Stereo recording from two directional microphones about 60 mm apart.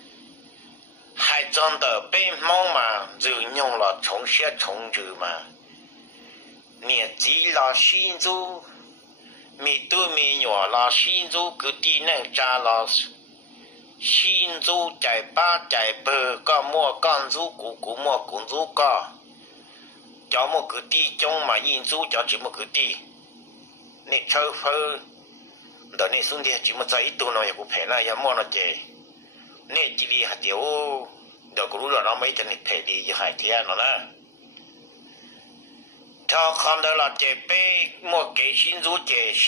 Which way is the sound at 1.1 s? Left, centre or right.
Left.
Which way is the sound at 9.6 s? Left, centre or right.
Left.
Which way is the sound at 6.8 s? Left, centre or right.
Left.